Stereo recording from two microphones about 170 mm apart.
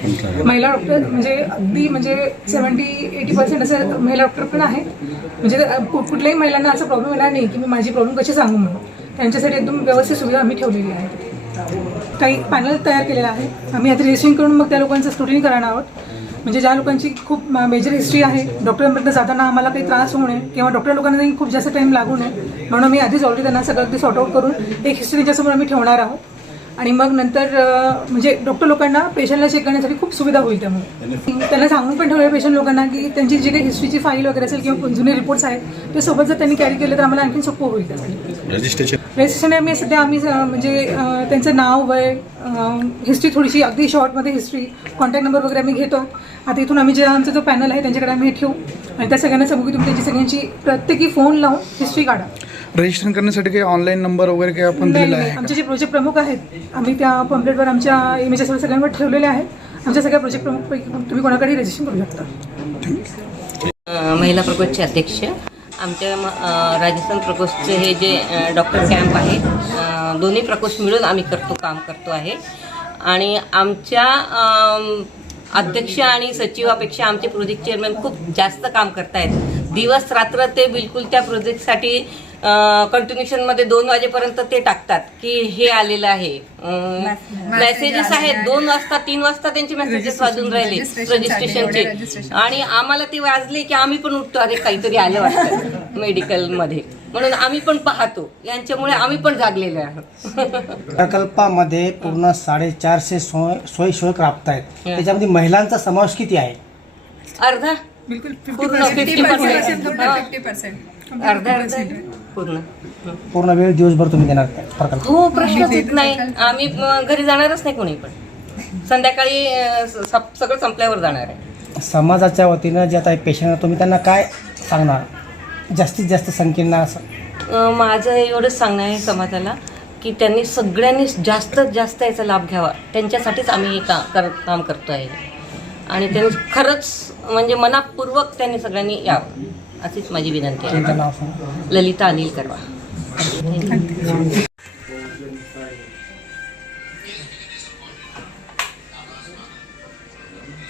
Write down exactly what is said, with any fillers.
महिला डॉक्टर म्हणजे अगदी म्हणजे सेव्हन्टी एटी पर्सेंट असं महिला डॉक्टर पण आहेत. म्हणजे कुठल्याही महिलांना असा प्रॉब्लेम येणार नाही की मी माझी प्रॉब्लेम कशी सांगू म्हणून. त्यांच्यासाठी एकदम व्यवस्थित सुविधा आम्ही ठेवलेली आहे. काही पॅनल तयार केलेला आहे आम्ही आता रेजिस्ट्रिंग करून मग त्या लोकांचं स्क्रुटिनी करणार आहोत. म्हणजे ज्या लोकांची खूप मेजर हिस्ट्री आहे डॉक्टरांपर्यंत जाताना आम्हाला काही त्रास होऊ नये किंवा डॉक्टर लोकांना खूप जास्त टाईम लागू नये म्हणून आम्ही आधीच ऑलरेडी त्यांना सगळं अगदी सॉर्ट आउट करून एक हिस्ट्री त्यांच्यासमोर आम्ही ठेवणार आहोत. आणि मग नंतर म्हणजे डॉक्टर लोकांना पेशंटला चेक करण्यासाठी खूप सुविधा होईल. त्यामुळे त्यांना सांगून पण ठेवलं पेशंट लोकांना की त्यांची जी काही हिस्ट्रीची फाईल वगैरे असेल किंवा जुने रिपोर्ट्स आहेत ते सोबत जर त्यांनी कॅरी केले तर आम्हाला आणखी सोपं होईल. त्यासाठी रजिस्ट्रेशन रजिस्ट्रेशन आम्ही सध्या आम्ही म्हणजे त्यांचं नाव वय हिस्ट्री थोडीशी अगदी शॉर्टमध्ये हिस्ट्री कॉन्टॅक्ट नंबर वगैरे आम्ही घेतो. आता इथून आम्ही जे आमचा जो पॅनल आहे त्यांच्याकडे आम्ही ठेवू आणि त्या सगळ्यांना सांगू की तुम्ही त्यांची सगळ्यांची प्रत्येकी फोन लावून हिस्ट्री काढा. रजिस्ट्रेशन करण्यासाठी काही ऑनलाईन नंबर वगैरे काही आपण दिलेला आहे? आमचे जे प्रोजेक्ट प्रमुख आहेत आम्ही त्या पम्पलेटवर आमच्या इमेजेसवर सगळ्यांवर ठेवलेले आहेत. आमच्या सगळ्या प्रोजेक्ट प्रमुखपैकी तुम्ही कोणाकडे रजिस्ट्रेशन करू शकता. महिला प्रकोष्ठचे अध्यक्ष आमच्या राजस्थान प्रकोष्ठचे हे जे डॉक्टर कॅम्प आहे दोन्ही प्रकोष्ठ मिळून आम्ही करतो काम करतो आहे. आणि आमच्या अध्यक्ष आणि सचिवापेक्षा आमचे प्रोजेक्ट चेअरमॅन खूप जास्त काम करतायत. दिवस रात्र ते बिलकुल त्या प्रोजेक्टसाठी कंटिन्युएशनमध्ये दोन वाजेपर्यंत ते टाकतात की हे आलेलं आहे. मेसेजेस आहेत दोन वाजता तीन वाजता त्यांचे मेसेजेस वाजून राहिले रजिस्ट्रेशनचे. आणि आम्हाला ते वाजले की आम्ही पण उठतो अरे काहीतरी आलं वाटतं मेडिकलमध्ये म्हणून आम्ही पण पाहतो. यांच्यामुळे आम्ही पण जागलेले आहोत. प्रकल्पामध्ये पूर्ण साडेचारशे सोय सोयीसुविधा राबतायत. त्याच्यामध्ये महिलांचा समावेश किती आहे? अर्धा बिलकुल पूर्ण फिफ्टी पर्सेंट अर्धा अर्धा पूर्ण पूर्ण वेळ दिवसभर तुम्ही देणार प्रकल्प? हो प्रश्नच येत नाही. आम्ही घरी जाणारच नाही कोणी पण संध्याकाळी सगळं संपल्यावर जाणार आहे. समाजाच्या वतीनं जे आता पेशंट तुम्ही त्यांना काय सांगणार जास्तीत जास्त संख्येनं? असं माझं एवढंच सांगणं आहे समाजाला की त्यांनी सगळ्यांनी जास्तीत जास्त याचा लाभ घ्यावा. त्यांच्यासाठीच आम्ही का काम करतो आहे आणि त्यांनी खरंच म्हणजे मनापूर्वक त्यांनी सगळ्यांनी यावं अशीच माझी विनंती आहे. ललिता अनिल करवा.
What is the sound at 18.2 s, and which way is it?
A woman's voice, 30° right (ahead or behind).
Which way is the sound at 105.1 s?
40° left (ahead or behind).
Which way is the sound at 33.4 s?
35° right (ahead or behind).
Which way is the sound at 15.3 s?
25° right (ahead or behind).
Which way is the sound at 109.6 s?
90° right.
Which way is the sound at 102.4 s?
35° left (ahead or behind).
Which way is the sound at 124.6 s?
25° left (ahead or behind).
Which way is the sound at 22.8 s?
35° right (ahead or behind).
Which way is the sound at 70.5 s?
Centre (ahead or behind).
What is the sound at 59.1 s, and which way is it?
A man's voice, 5° right (ahead or behind).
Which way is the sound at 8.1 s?
30° right (ahead or behind).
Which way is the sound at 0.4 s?
30° right (ahead or behind).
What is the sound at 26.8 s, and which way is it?
A man's voice, 35° right (ahead or behind).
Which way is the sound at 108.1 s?
90° right.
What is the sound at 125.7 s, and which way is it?
A man's voice, 40° left (ahead or behind).